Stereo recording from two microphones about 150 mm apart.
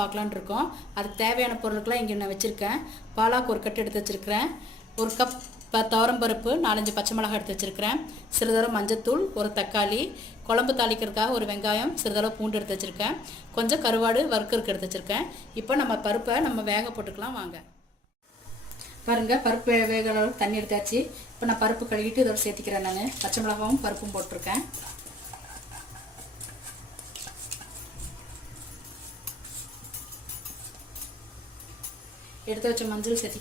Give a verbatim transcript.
பார்க்கலான்னு இருக்கோம். அதுக்கு தேவையான பொருட்கள்லாம் இங்கே நான் வச்சுருக்கேன். பாலாக்கு ஒரு கட்டு எடுத்து வச்சுருக்கிறேன். ஒரு கப் துவரம்பருப்பு, நாலஞ்சு பச்சை மிளகாய் எடுத்து வச்சுருக்கிறேன். சிறிதளவு மஞ்சத்தூள், ஒரு தக்காளி, குழம்பு தாளிக்கிறதுக்காக ஒரு வெங்காயம், சிறிதளவு பூண்டு எடுத்து வச்சுருக்கேன். கொஞ்சம் கருவாடு வறுக்கிறதுக்கு எடுத்து வச்சுருக்கேன். இப்போ நம்ம பருப்பை நம்ம வேக போட்டுக்கலாம் வாங்க. பாருங்கள், பருப்பு வேக அளவுக்கு தண்ணி எடுத்தாச்சு. இப்போ நான் பருப்பு கழுவிட்டு இதோட சேர்த்திக்கிறேன். நான் பச்சை மிளகாவும் பருப்பும் போட்டிருக்கேன். எடுத்து வச்ச மஞ்சள் சேர்த்தி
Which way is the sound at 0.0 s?
35° right (ahead or behind).